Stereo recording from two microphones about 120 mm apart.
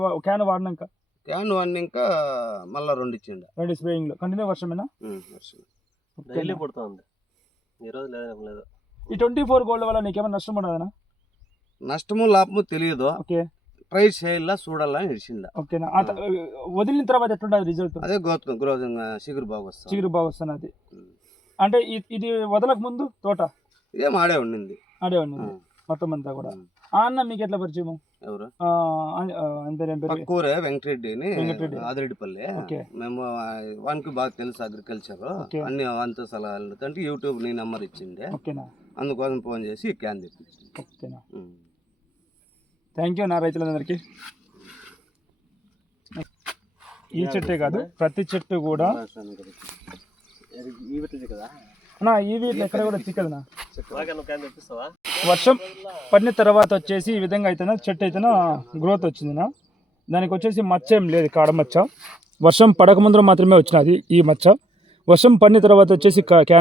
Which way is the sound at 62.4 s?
50° right (ahead or behind).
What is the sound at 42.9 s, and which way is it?
Speech, centre (ahead or behind).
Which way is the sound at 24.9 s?
5° right (ahead or behind).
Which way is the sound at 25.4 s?
15° left (ahead or behind).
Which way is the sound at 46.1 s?
5° right (ahead or behind).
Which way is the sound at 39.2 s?
65° left (ahead or behind).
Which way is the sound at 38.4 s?
Centre (ahead or behind).